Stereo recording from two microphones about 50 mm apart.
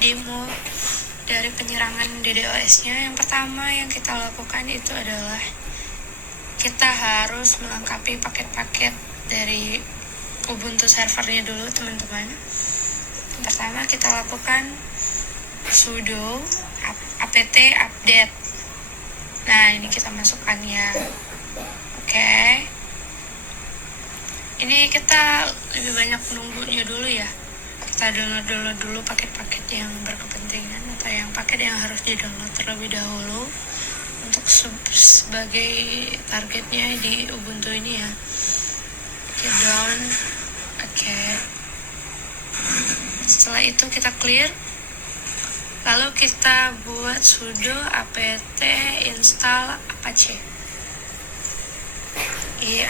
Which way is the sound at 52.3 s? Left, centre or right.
Left.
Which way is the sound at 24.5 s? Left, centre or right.
Left.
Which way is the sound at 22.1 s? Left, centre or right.
Left.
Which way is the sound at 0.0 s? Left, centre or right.
Left.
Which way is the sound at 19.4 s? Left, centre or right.
Left.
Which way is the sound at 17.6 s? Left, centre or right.
Left.